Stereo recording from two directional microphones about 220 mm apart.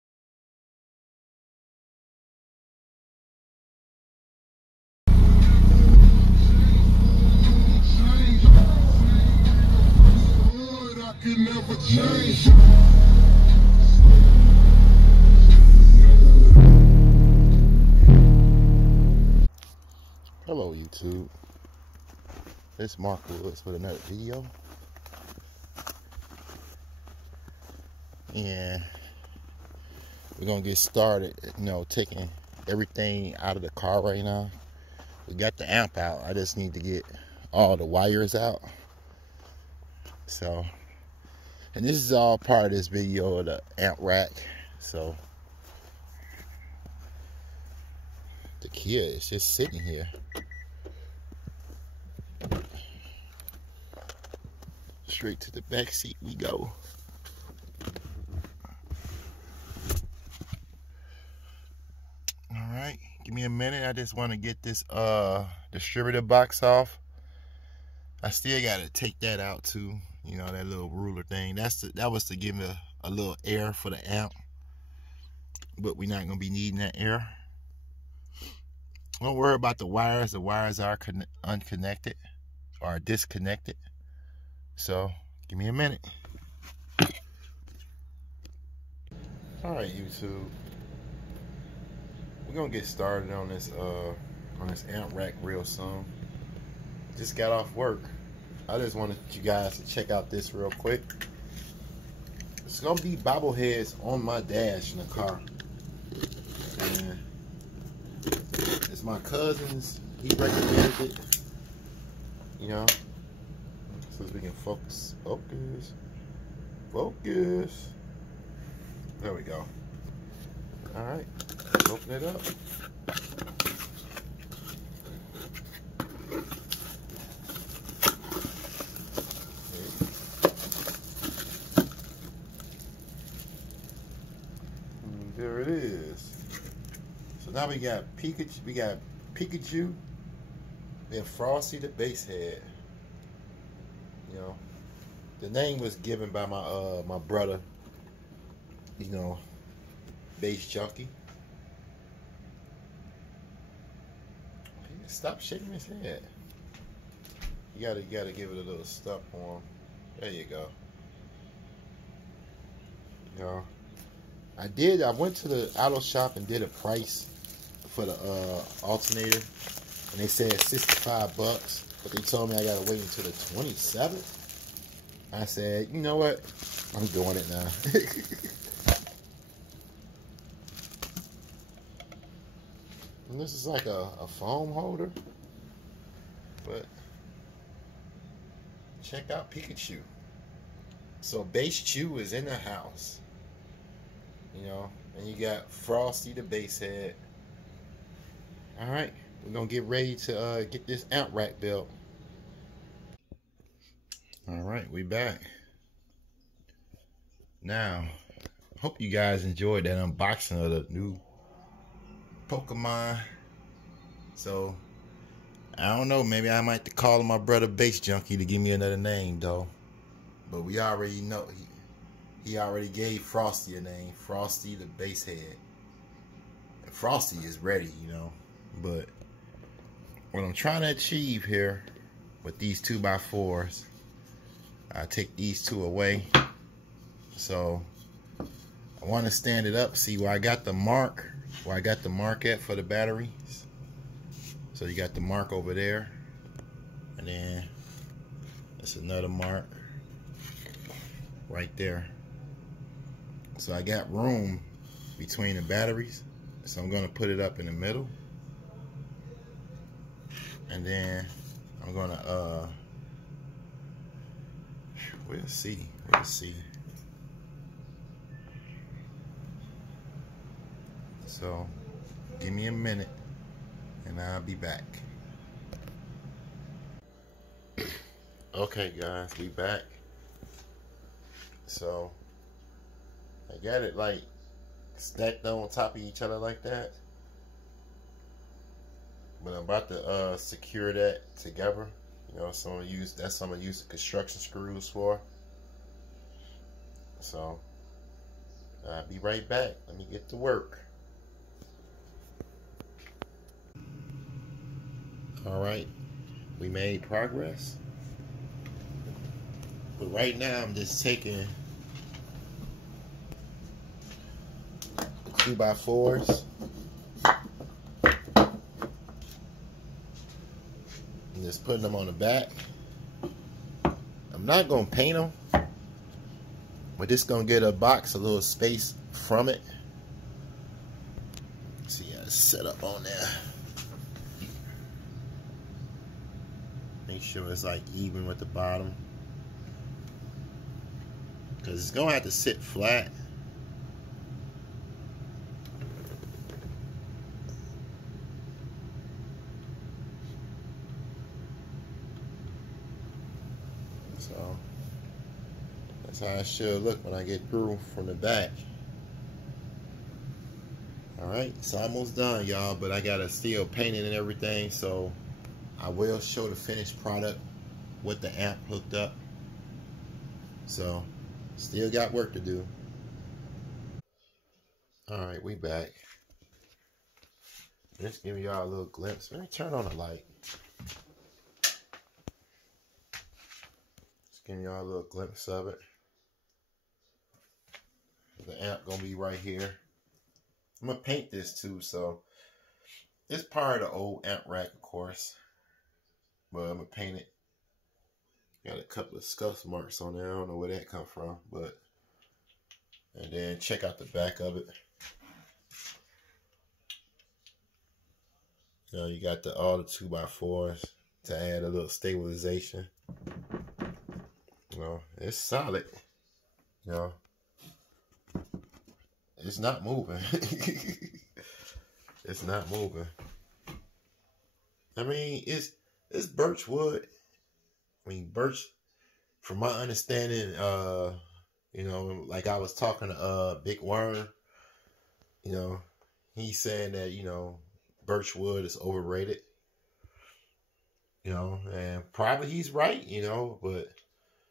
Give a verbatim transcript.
Can never change. Hello YouTube, it's Mark Woods with another video, and we're gonna get started, you know, taking everything out of the car right now. We got the amp out, I just need to get all the wires out. So, and this is all part of this video of the amp rack. So the Kia is just sitting here. Straight to the back seat we go. All right, give me a minute. I just want to get this uh distributor box off. I still got to take that out too. You know, that little ruler thing. That's the, that was to give it a, a little air for the amp. But we're not going to be needing that air. Don't worry about the wires. The wires are unconnected or disconnected. So, give me a minute. Alright, YouTube. We're going to get started on this, uh, on this amp rack real soon. Just got off work. I just wanted you guys to check out this real quick. It's gonna be bobbleheads on my dash in the car. And it's my cousin's, he recommended it. You know, so we can focus, focus, focus. There we go. All right, let's open it up. There it is. So now we got Pikachu, we got Pikachu and Frosty the bass head. You know, the name was given by my uh my brother, you know, Bass Junkie. Stop shaking his head. You gotta you gotta give it a little stop on him. There you go. You know. I did, I went to the auto shop and did a price for the uh, alternator, and they said sixty-five bucks, but they told me I gotta wait until the twenty-seventh. I said, you know what, I'm doing it now. And this is like a, a foam holder, but check out Pikachu. So Bass Chew is in the house. You know, and you got Frosty the bass head. Alright, we're gonna get ready to uh, get this amp rack built. Alright, we back. Now, hope you guys enjoyed that unboxing of the new Pokemon. So, I don't know, maybe I might have to call my brother Bass Junkie to give me another name though. But we already know he He already gave Frosty a name, Frosty the bass head. Frosty is ready, you know. But what I'm trying to achieve here with these two by fours, I take these two away. So I want to stand it up, see where I got the mark, where I got the mark at for the batteries. So you got the mark over there, and then that's another mark right there. So I got room between the batteries, so I'm going to put it up in the middle, and then I'm going to uh we'll see we'll see so give me a minute and I'll be back. Okay guys, we back. So I got it like stacked on top of each other like that, but I'm about to uh, secure that together. You know, some of use that's some of use the construction screws for. So I'll be right back. Let me get to work. All right, we made progress, but right now I'm just taking two by fours and just putting them on the back. I'm not gonna paint them, but just gonna get a box a little space from it. Let's see how it's set up on there. Make sure it's like even with the bottom, because it's gonna have to sit flat. So that's how it should look when I get through from the back. Alright, it's almost done, y'all, but I gotta still paint it and everything, so I will show the finished product with the amp hooked up. So still got work to do. Alright, we back. Just give y'all a little glimpse. Let me turn on the light. Give y'all a little glimpse of it. The amp gonna be right here. I'm gonna paint this too, so it's part of the old amp rack, of course, but I'm gonna paint it. Got a couple of scuff marks on there. I don't know where that come from, but and then check out the back of it. You know, you got the all the two by fours to add a little stabilization. You know, it's solid. You know, it's not moving. It's not moving. I mean, it's it's birch wood. I mean, birch, from my understanding, uh, you know, like I was talking to uh Big Worm, you know, he's saying that, you know, birch wood is overrated. You know, and probably he's right, you know, but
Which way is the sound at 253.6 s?
15° left (ahead or behind).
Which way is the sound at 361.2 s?
15° left (ahead or behind).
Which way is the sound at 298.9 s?
10° left (ahead or behind).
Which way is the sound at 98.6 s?
10° right (ahead or behind).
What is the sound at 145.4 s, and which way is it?
Speech, 15° left (ahead or behind).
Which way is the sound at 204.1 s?
5° right (ahead or behind).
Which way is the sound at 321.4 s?
15° right (ahead or behind).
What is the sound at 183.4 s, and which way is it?
Speech, 20° right (ahead or behind).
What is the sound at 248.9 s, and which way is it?
Speech, 30° left (ahead or behind).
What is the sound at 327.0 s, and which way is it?
Speech, 15° right (ahead or behind).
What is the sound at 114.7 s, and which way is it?
Speech, 5° right (ahead or behind).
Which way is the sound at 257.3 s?
15° left (ahead or behind).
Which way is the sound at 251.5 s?
5° left (ahead or behind).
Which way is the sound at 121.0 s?
5° right (ahead or behind).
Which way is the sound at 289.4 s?
15° left (ahead or behind).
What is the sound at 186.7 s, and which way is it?
Speech, centre (ahead or behind).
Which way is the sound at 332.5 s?
20° left (ahead or behind).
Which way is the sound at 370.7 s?
15° right (ahead or behind).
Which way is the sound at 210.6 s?
10° left (ahead or behind).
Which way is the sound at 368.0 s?
5° right (ahead or behind).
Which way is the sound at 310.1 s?
5° left (ahead or behind).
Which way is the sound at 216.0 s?
50° left (ahead or behind).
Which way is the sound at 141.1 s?
15° left (ahead or behind).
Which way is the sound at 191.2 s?
Centre (ahead or behind).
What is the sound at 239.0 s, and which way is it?
Speech, 10° right (ahead or behind).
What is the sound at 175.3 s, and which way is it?
Speech, 15° right (ahead or behind).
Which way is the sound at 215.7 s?
35° left (ahead or behind).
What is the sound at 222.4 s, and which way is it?
Speech, 15° left (ahead or behind).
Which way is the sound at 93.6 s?
5° left (ahead or behind).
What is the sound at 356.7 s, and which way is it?
Speech, 25° left (ahead or behind).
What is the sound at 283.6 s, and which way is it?
Speech, 15° left (ahead or behind).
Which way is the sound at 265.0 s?
10° left (ahead or behind).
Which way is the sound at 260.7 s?
20° left (ahead or behind).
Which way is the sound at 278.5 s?
Centre (ahead or behind).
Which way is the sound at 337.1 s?
10° left (ahead or behind).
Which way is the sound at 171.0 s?
20° right (ahead or behind).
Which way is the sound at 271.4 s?
15° left (ahead or behind).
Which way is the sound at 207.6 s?
5° left (ahead or behind).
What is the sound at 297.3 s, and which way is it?
Speech, 10° left (ahead or behind).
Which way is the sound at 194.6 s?
5° left (ahead or behind).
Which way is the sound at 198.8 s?
Centre (ahead or behind).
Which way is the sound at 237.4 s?
5° right (ahead or behind).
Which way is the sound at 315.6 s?
20° right (ahead or behind).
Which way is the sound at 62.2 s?
Centre (ahead or behind).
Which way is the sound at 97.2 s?
15° left (ahead or behind).